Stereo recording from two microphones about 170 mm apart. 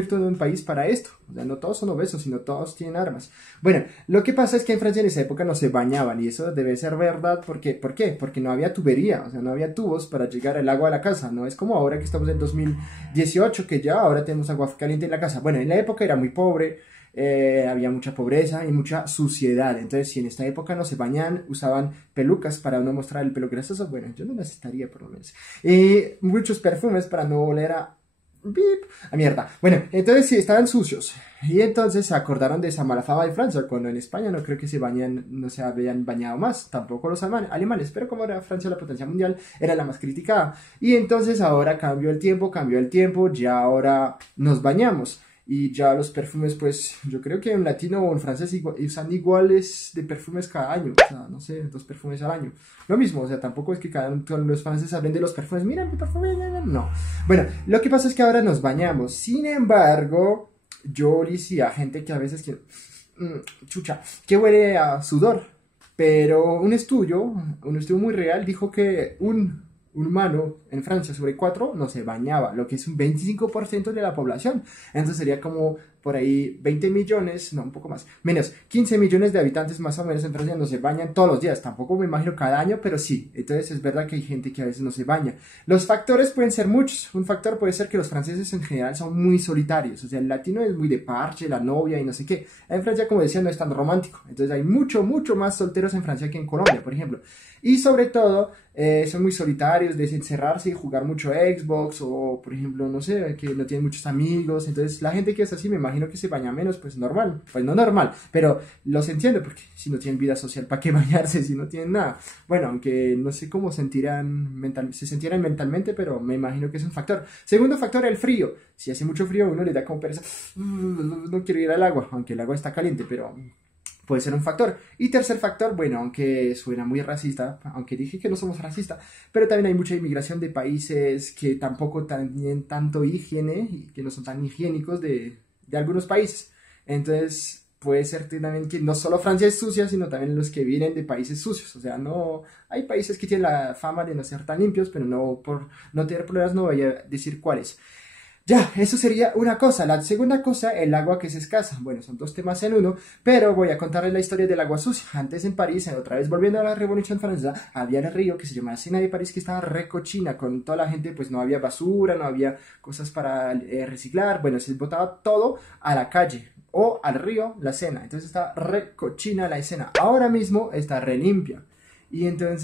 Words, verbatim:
en un país para esto. O sea, no todos son obesos, sino todos tienen armas. Bueno, lo que pasa es que en Francia en esa época no se bañaban, y eso debe ser verdad. Porque, ¿por qué? Porque no había tubería, o sea, no había tubos para llegar el agua a la casa. No es como ahora que estamos en dos mil dieciocho, que ya ahora tenemos agua caliente en la casa. Bueno, en la época era muy pobre, eh, había mucha pobreza y mucha suciedad. Entonces, si en esta época no se bañaban, usaban pelucas para no mostrar el pelo grasoso, bueno, yo no las estaría por lo menos. Y muchos perfumes para no oler a... Bip, a mierda. Bueno, entonces sí, estaban sucios. Y entonces se acordaron de esa mala fama de Francia, cuando en España no creo que se bañan, no se habían bañado más, tampoco los alemanes, pero como era Francia la potencia mundial, era la más criticada. Y entonces ahora cambió el tiempo, cambió el tiempo, ya ahora nos bañamos. Y ya los perfumes, pues, yo creo que un latino o un francés igual, usan iguales de perfumes cada año. O sea, no sé, dos perfumes al año. Lo mismo, o sea, tampoco es que cada uno, los franceses hablen de los perfumes. Mira, mi perfume, no. Bueno, lo que pasa es que ahora nos bañamos. Sin embargo, yo decía a gente que a veces, que, mmm, chucha, que huele a sudor. Pero un estudio, un estudio muy real, dijo que un... un humano en Francia sobre cuatro no se bañaba, lo que es un veinticinco por ciento de la población. Entonces sería como por ahí veinte millones, no, un poco más, menos, quince millones de habitantes más o menos en Francia no se bañan todos los días. Tampoco me imagino cada año, pero sí. Entonces es verdad que hay gente que a veces no se baña. Los factores pueden ser muchos. Un factor puede ser que los franceses en general son muy solitarios. O sea, el latino es muy de parche, la novia y no sé qué. En Francia, como decía, no es tan romántico. Entonces hay mucho, mucho más solteros en Francia que en Colombia, por ejemplo. Y sobre todo, eh, son muy solitarios, de encerrarse y jugar mucho Xbox, o por ejemplo, no sé, que no tienen muchos amigos. Entonces la gente que es así, me imagino que se baña menos, pues normal, pues no normal, pero los entiendo, porque si no tienen vida social, ¿para qué bañarse si no tienen nada? Bueno, aunque no sé cómo sentirán mental, se sentirán mentalmente, pero me imagino que es un factor. Segundo factor, el frío. Si hace mucho frío, uno le da como pereza, no quiero ir al agua, aunque el agua está caliente, pero... puede ser un factor. Y tercer factor, bueno, aunque suena muy racista, aunque dije que no somos racistas, pero también hay mucha inmigración de países que tampoco tienen tanto higiene y que no son tan higiénicos de, de algunos países. Entonces puede ser también que no solo Francia es sucia, sino también los que vienen de países sucios. O sea, no hay países que tienen la fama de no ser tan limpios, pero no por no tener problemas no voy a decir cuáles. Ya, eso sería una cosa. La segunda cosa, el agua que es escasa. Bueno, son dos temas en uno, pero voy a contarles la historia del agua sucia. Antes en París, otra vez volviendo a la Revolución Francesa, había el río que se llamaba Sena de París, que estaba recochina, con toda la gente, pues no había basura, no había cosas para eh, reciclar. Bueno, se botaba todo a la calle o al río, la Sena. Entonces está recochina la escena. Ahora mismo está re limpia. Y entonces...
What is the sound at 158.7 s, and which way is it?
Speech, 10° left (ahead or behind).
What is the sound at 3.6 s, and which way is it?
Speech, 10° left (ahead or behind).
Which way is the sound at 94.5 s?
15° left (ahead or behind).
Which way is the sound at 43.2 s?
10° left (ahead or behind).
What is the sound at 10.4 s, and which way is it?
Speech, 10° left (ahead or behind).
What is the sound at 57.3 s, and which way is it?
Speech, 10° left (ahead or behind).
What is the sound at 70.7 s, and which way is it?
Speech, 10° left (ahead or behind).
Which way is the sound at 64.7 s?
15° left (ahead or behind).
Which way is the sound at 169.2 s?
10° left (ahead or behind).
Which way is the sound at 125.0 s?
10° left (ahead or behind).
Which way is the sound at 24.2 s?
25° left (ahead or behind).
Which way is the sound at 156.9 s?
15° left (ahead or behind).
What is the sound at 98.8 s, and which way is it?
Speech, 10° left (ahead or behind).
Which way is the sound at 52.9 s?
10° left (ahead or behind).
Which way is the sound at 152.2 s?
10° left (ahead or behind).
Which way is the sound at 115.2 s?
10° left (ahead or behind).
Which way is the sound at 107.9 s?
15° left (ahead or behind).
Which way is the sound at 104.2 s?
15° left (ahead or behind).